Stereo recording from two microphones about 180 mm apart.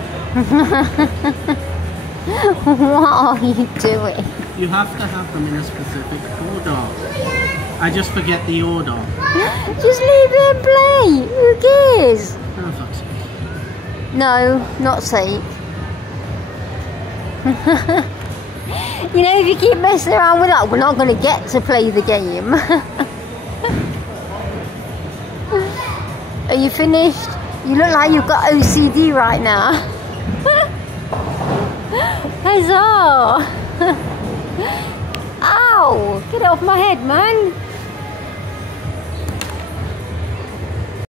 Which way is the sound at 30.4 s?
35° left (ahead or behind).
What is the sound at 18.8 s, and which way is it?
A woman's voice, 35° left (ahead or behind).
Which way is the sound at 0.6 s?
25° left (ahead or behind).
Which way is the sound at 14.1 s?
25° left (ahead or behind).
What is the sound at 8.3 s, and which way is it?
Speech, 25° right (ahead or behind).